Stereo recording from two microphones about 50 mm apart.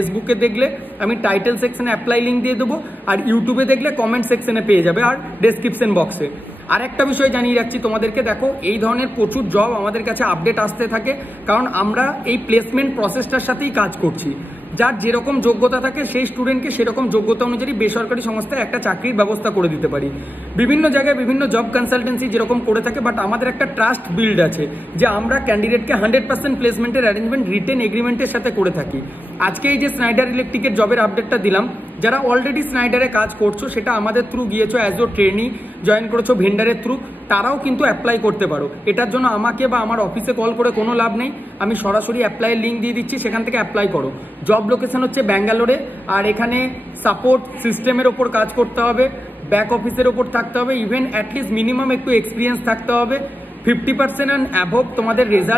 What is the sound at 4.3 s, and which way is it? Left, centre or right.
A man's voice, right.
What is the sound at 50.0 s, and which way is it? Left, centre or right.
A woman's voice, right.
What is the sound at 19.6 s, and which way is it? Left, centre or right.
A man's voice, right.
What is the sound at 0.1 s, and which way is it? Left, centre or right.
A man's voice, right.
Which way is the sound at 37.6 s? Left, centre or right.
Right.